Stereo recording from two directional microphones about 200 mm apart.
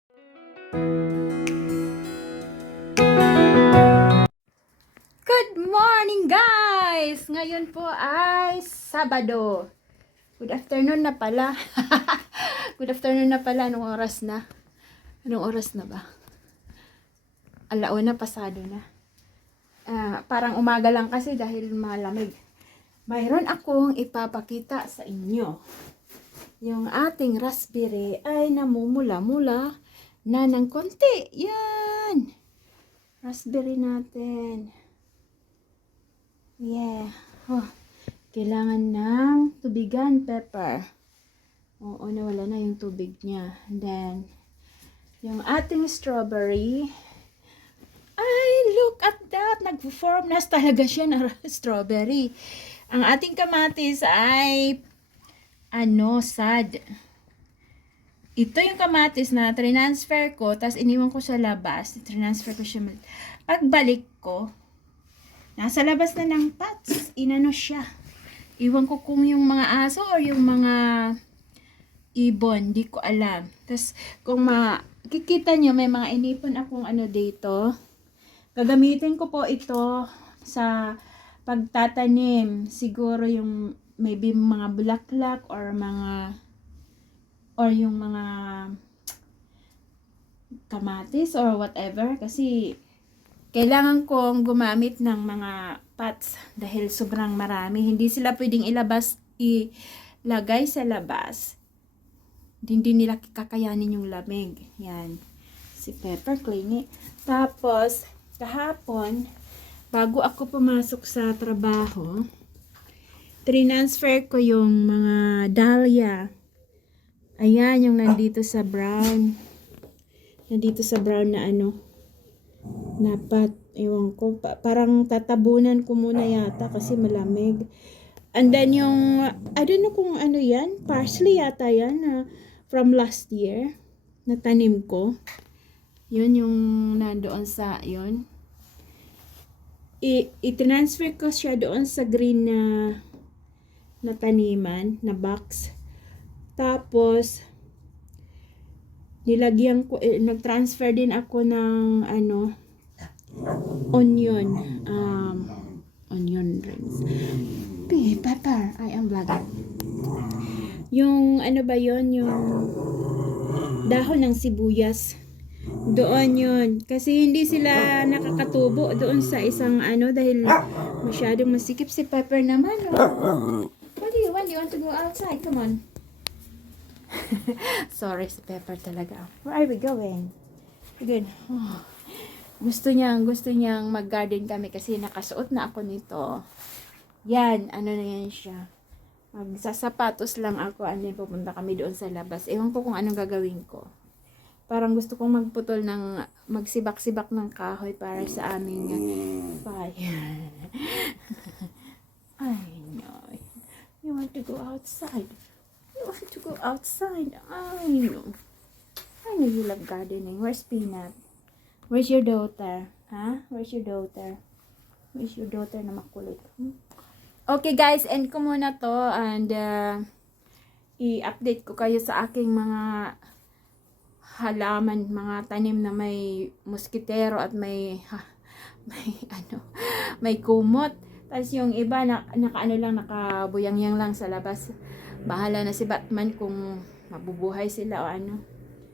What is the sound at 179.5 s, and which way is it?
Speech, 15° left (ahead or behind).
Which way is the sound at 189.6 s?
Centre (ahead or behind).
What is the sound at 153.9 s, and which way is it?
A woman's voice, 30° left (ahead or behind).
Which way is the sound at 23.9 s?
5° left (ahead or behind).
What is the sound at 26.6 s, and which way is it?
Speech, 15° left (ahead or behind).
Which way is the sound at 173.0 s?
20° left (ahead or behind).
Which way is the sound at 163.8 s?
40° left (ahead or behind).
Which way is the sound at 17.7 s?
5° left (ahead or behind).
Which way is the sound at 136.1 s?
35° left (ahead or behind).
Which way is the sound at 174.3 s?
45° left (ahead or behind).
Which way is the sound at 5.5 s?
10° right (ahead or behind).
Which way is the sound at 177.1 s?
15° left (ahead or behind).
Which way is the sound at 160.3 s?
35° left (ahead or behind).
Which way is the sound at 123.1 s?
45° left (ahead or behind).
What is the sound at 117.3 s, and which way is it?
Speech, 45° left (ahead or behind).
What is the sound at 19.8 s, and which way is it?
A woman's voice, 15° left (ahead or behind).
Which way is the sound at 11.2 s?
Centre (ahead or behind).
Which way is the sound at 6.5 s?
30° right (ahead or behind).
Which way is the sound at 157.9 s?
50° left (ahead or behind).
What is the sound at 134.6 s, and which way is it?
Speech, 35° left (ahead or behind).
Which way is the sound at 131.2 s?
50° left (ahead or behind).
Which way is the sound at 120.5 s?
35° left (ahead or behind).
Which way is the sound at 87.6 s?
25° left (ahead or behind).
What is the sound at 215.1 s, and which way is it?
A woman's voice, 15° left (ahead or behind).